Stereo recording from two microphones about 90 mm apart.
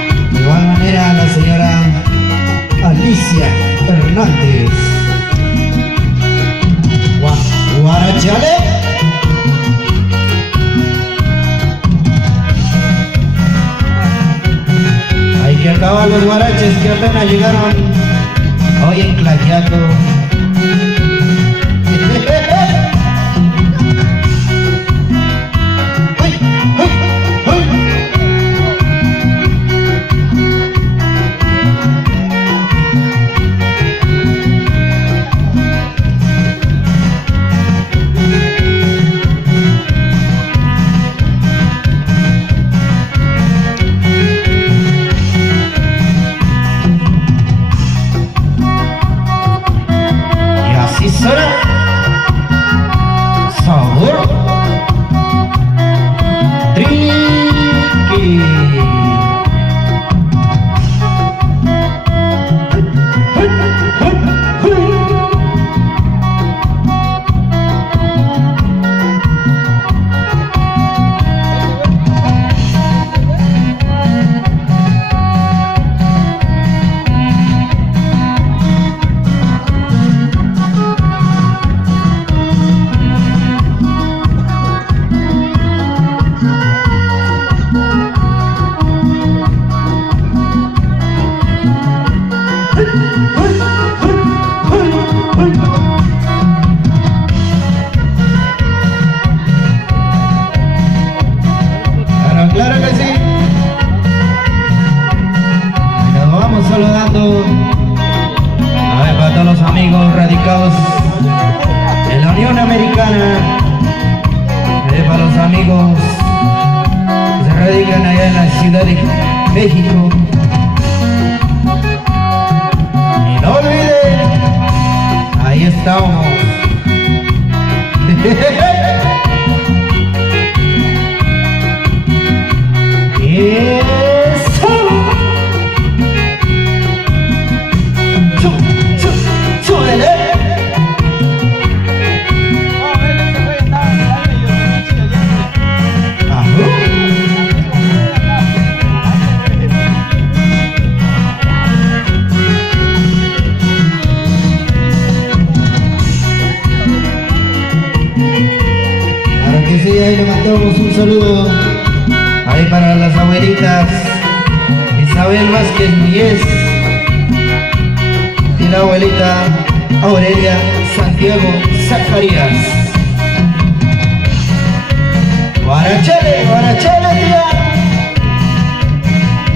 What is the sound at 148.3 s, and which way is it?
Music, 35° right (ahead or behind).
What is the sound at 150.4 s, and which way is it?
Music, centre (ahead or behind).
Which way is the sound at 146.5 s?
30° right (ahead or behind).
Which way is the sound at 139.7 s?
25° right (ahead or behind).